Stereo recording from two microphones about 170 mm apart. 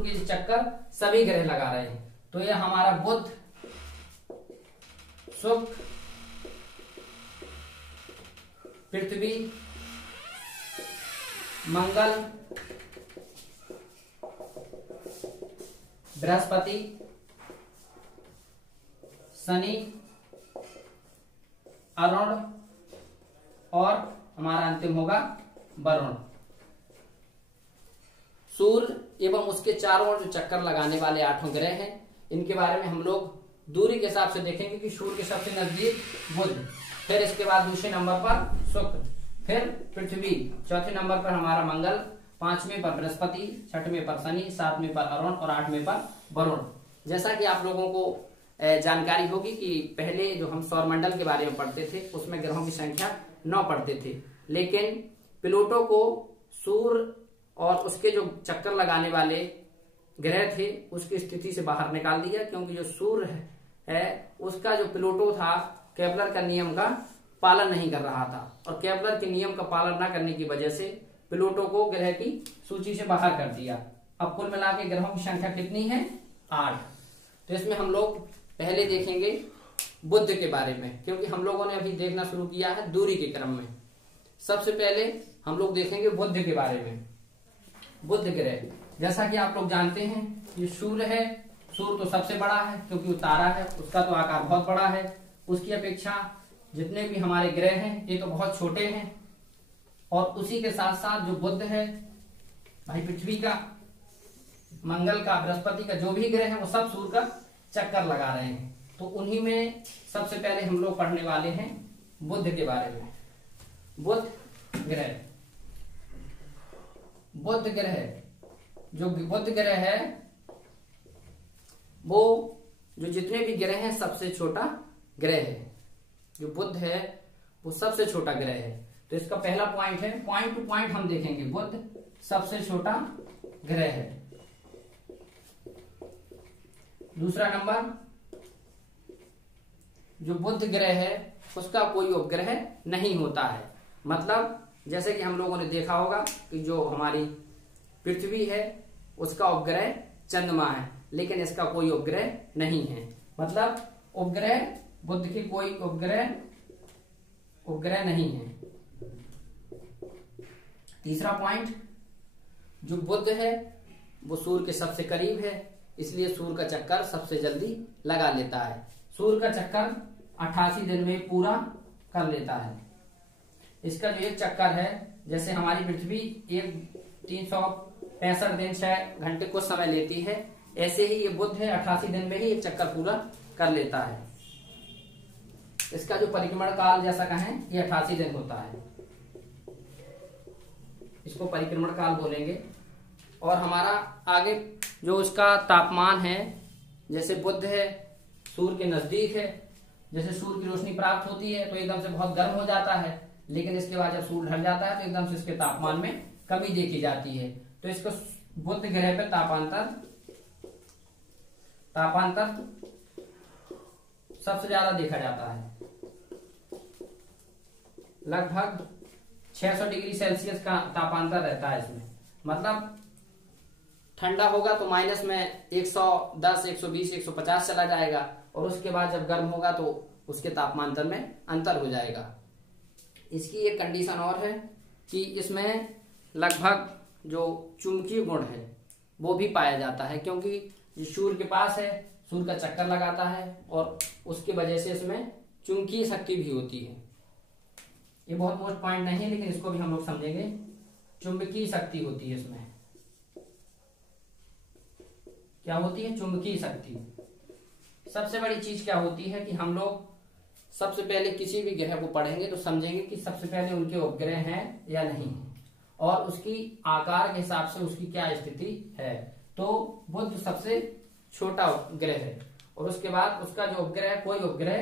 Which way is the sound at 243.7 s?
30° left (ahead or behind).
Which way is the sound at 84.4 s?
25° left (ahead or behind).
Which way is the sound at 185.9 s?
15° left (ahead or behind).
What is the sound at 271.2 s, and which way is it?
Speech, 15° left (ahead or behind).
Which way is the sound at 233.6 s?
30° left (ahead or behind).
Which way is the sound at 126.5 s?
20° left (ahead or behind).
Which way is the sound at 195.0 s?
10° left (ahead or behind).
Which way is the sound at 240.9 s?
10° left (ahead or behind).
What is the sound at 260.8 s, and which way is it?
Speech, 35° left (ahead or behind).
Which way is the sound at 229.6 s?
20° left (ahead or behind).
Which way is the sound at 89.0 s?
15° left (ahead or behind).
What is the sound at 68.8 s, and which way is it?
Speech, 10° left (ahead or behind).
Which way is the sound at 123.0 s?
10° left (ahead or behind).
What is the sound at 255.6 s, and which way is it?
Speech, 10° left (ahead or behind).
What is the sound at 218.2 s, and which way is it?
Speech, centre (ahead or behind).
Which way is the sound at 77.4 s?
25° left (ahead or behind).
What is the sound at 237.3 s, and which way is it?
Speech, 10° left (ahead or behind).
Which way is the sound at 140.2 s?
20° left (ahead or behind).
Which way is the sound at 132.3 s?
20° left (ahead or behind).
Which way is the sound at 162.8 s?
25° left (ahead or behind).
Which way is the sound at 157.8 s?
10° left (ahead or behind).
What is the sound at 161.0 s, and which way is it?
Speech, 15° left (ahead or behind).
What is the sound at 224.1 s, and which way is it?
Speech, 30° left (ahead or behind).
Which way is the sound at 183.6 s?
15° left (ahead or behind).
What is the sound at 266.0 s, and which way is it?
Speech, 10° left (ahead or behind).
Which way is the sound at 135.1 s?
5° left (ahead or behind).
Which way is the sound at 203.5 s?
20° left (ahead or behind).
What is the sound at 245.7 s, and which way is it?
Speech, 30° left (ahead or behind).